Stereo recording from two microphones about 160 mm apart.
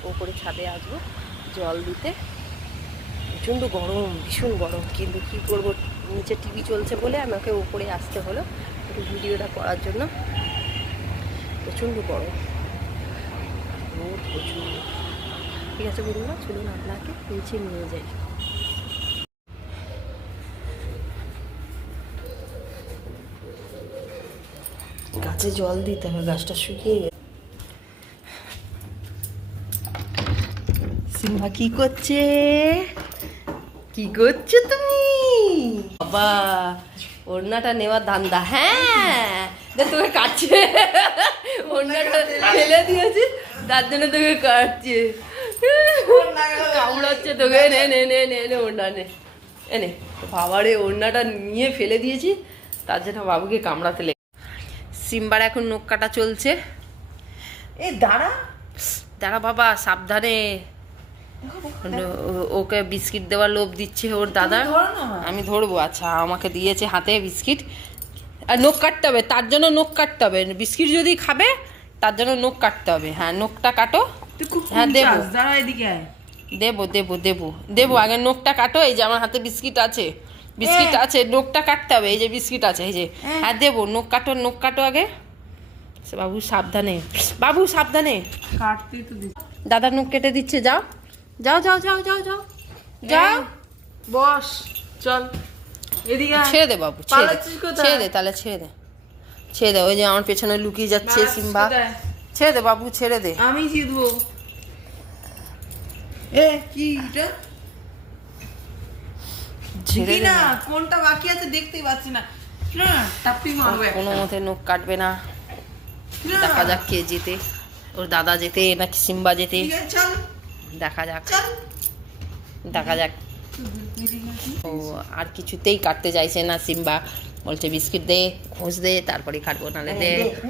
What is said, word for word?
ওপরে ছাদে আসবো জল দিতে। প্রচণ্ড গরম, ভীষণ গরম, কিন্তু কী করবো, নিচে টিভি চলছে বলে আমাকে ওপরে আসতে হলো একটু ভিডিওটা করার জন্য। প্রচণ্ড গরম, রোদ প্রচণ্ড। ঠিক আছে বন্ধুরা, চলুন আপনাকে নিচে নিয়ে যাই। গাছে জল দিতে হবে, গাছটা শুকিয়ে গেছে। সিম্বা কি করছে, কি করছো তুমি? বাবা ওড়নাটা নেওয়ার ধান্দা। হ্যাঁ তোকে কাটছে, ওড়নাটা ফেলে দিয়েছি তার জন্য তোকে কাটছে, কামড়াচ্ছে তোকে। নে নে নে নে নে ওড়না নে এনে। বাবারে ওড়নাটা নিয়ে ফেলে দিয়েছি তার জন্য বাবুকে কামড়াতে লেগে। সিম্বার এখন নখ কাটা চলছে। এ দাঁড়া দাঁড়া বাবা, সাবধানে। ওকে বিস্কিট দেওয়ার লোভ দিচ্ছে ওর দাদা। আমি ধরবো? আচ্ছা, আমাকে দিয়েছে হাতে বিস্কিট। আর নখ কাটতে হবে, তার জন্য নখ কাটতে হবে। বিস্কিট যদি খাবে তার জন্য নখ কাটতে হবে। হ্যাঁ নখটা কাটো। হ্যাঁ দেবো, দেবো দেবো দেবো দেবো আগে নখটা কাটো। এই যে আমার হাতে বিস্কিট আছে, বিস্কিট আছে, নখটা কাটতে হবে। এই যে বিস্কিট আছে, এই যে। হ্যাঁ দেবো, নখ কাটো, নখ কাটো আগে। বাবু সাবধানে, বাবু সাবধানে। দাদা নখ কেটে দিচ্ছে, যাও যাও যাও যাও যাও যাও যাও, বস চল এদিকে। ছেড়ে দে বাবু, ছেড়ে ছেড়ে দে, তাহলে ছেড়ে দে, ছেড়ে দে। ওই যে আমার পেছনে লুকিয়ে যাচ্ছে সিম্বা। ছেড়ে দে বাবু, ছেড়ে দে। আমি জিতবো। এ কি এটা? ছেড়ে না, কোনটা বাকি আছে দেখতেই পাচ্ছি না। না টাপ্পি মারবে, কোনো মতে নখ কাটবে না। দেখা যাক কে জিতে, ওর দাদা যেতে নাকি সিম্বা যেতে। দেখা যাক, দেখা যাক। ও আর কিছুতেই কাটতে চাইছে না সিম্বা, বলছে বিস্কিট দে, ঘুষ দে, তারপরে কাটবো, নাহলে দে।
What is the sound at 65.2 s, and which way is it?
A woman's voice, 5° left (ahead or behind).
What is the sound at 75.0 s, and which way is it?
A woman's voice, 85° left.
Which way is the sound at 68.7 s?
25° left (ahead or behind).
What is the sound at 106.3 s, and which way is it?
Speech, 80° left.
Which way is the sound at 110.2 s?
55° left (ahead or behind).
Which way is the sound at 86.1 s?
10° right (ahead or behind).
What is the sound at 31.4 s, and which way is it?
Speech, 5° left (ahead or behind).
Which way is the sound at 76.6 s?
10° left (ahead or behind).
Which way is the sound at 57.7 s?
55° left (ahead or behind).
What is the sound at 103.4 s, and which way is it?
Speech, 50° left (ahead or behind).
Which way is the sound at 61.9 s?
Centre (ahead or behind).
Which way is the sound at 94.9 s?
5° right (ahead or behind).